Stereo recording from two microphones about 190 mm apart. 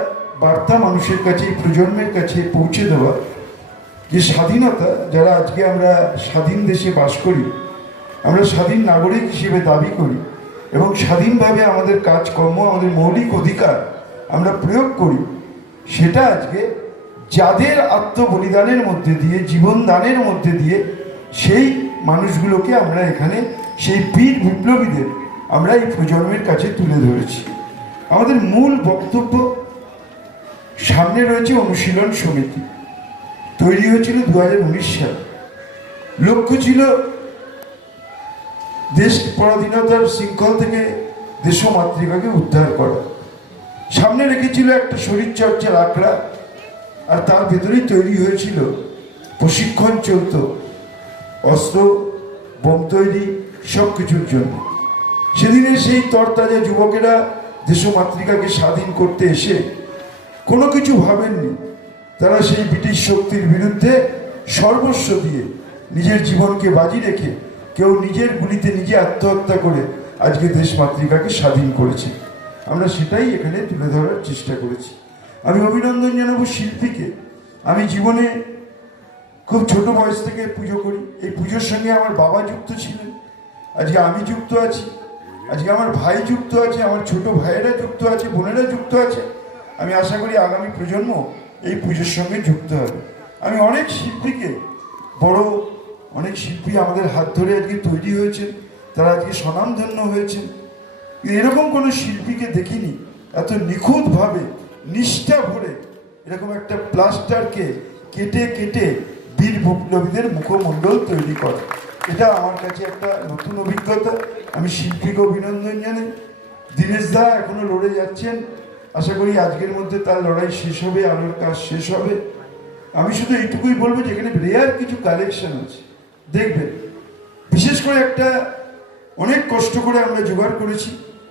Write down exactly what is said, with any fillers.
বার্তা মানুষের কাছে, প্রজন্মের কাছে পৌঁছে দেওয়া যে স্বাধীনতা, যারা আজকে আমরা স্বাধীন দেশে বাস করি, আমরা স্বাধীন নাগরিক হিসেবে দাবি করি এবং স্বাধীনভাবে আমাদের কাজকর্ম, আমাদের মৌলিক অধিকার আমরা প্রয়োগ করি, সেটা আজকে যাদের আত্মবলিদানের মধ্যে দিয়ে, জীবনদানের মধ্যে দিয়ে সেই মানুষগুলোকে আমরা এখানে, সেই বীর বিপ্লবীদের আমরা এই প্রজন্মের কাছে তুলে ধরেছি। আমাদের মূল বক্তব্য, সামনে রয়েছে অনুশীলন সমিতি, তৈরি হয়েছিল দু হাজার উনিশ সালে। লক্ষ্য ছিল দেশ পরাধীনতার শৃঙ্খল থেকে দেশমাতৃকাকে উদ্ধার করা। সামনে রেখেছিল একটা শরীরচর্চার আখড়া, আর তার ভেতরেই তৈরি হয়েছিল প্রশিক্ষণ চলত অস্ত্র, বোম তৈরি, সব কিছুর জন্য। সেদিনে সেই তরতাজা যুবকেরা দেশমাতৃকাকে স্বাধীন করতে এসে কোনো কিছু ভাবেননি। তারা সেই ব্রিটিশ শক্তির বিরুদ্ধে সর্বস্ব দিয়ে নিজের জীবনকে বাজি রেখে, কেউ নিজের গুলিতে নিজে আত্মহত্যা করে আজকে দেশমাতৃকাকে স্বাধীন করেছে। আমরা সেটাই এখানে তুলে ধরার চেষ্টা করেছি। আমি অভিনন্দন জানাবো শিল্পীকে। আমি জীবনে খুব ছোট বয়স থেকে পুজো করি। এই পুজোর সঙ্গে আমার বাবা যুক্ত ছিলেন, আজকে আমি যুক্ত আছি, আজকে আমার ভাই যুক্ত আছে, আমার ছোট ভাইয়েরা যুক্ত আছে, বোনেরা যুক্ত আছে। আমি আশা করি আগামী প্রজন্ম এই পুজোর সঙ্গে যুক্ত হবে। আমি অনেক শিল্পীকে, বড় অনেক শিল্পী আমাদের হাত ধরে আজকে তৈরি হয়েছেন, তারা আজকে স্বনামধন্য হয়েছেন। এরকম কোনো শিল্পীকে দেখিনি এত নিখুঁতভাবে, নিষ্ঠা ভরে এরকম একটা প্লাস্টারকে কেটে কেটে বীর বিপ্লবীদের মুখমণ্ডল তৈরি করে। এটা আমার কাছে একটা নতুন অভিজ্ঞতা। আমি শিল্পীকে অভিনন্দন জানাই। দীনেশ দা এখনো লড়ে যাচ্ছেন, আশা করি আজকের মধ্যে তার লড়াই শেষ হবে, আলোর কাজ শেষ হবে। আমি শুধু এইটুকুই বলবো যে এখানে রেয়ার কিছু কালেকশন আছে, দেখবেন। বিশেষ করে একটা অনেক কষ্ট করে আমরা জোগাড় করেছি,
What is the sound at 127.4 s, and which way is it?
A man's voice, 65° left (ahead or behind).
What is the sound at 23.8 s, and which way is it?
A man's voice, 65° left (ahead or behind).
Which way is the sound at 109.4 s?
65° left (ahead or behind).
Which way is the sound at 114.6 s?
65° left (ahead or behind).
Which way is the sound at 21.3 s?
65° left (ahead or behind).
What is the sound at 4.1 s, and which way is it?
A man's voice, 65° left (ahead or behind).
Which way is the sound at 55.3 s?
70° left (ahead or behind).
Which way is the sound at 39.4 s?
70° left (ahead or behind).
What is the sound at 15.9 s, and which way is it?
A man's voice, 70° left (ahead or behind).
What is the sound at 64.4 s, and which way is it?
A man's voice, 70° left (ahead or behind).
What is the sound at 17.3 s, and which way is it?
A man's voice, 65° left (ahead or behind).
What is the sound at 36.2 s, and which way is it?
A man's voice, 70° left (ahead or behind).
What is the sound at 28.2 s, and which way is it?
A man's voice, 70° left (ahead or behind).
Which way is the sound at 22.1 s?
65° left (ahead or behind).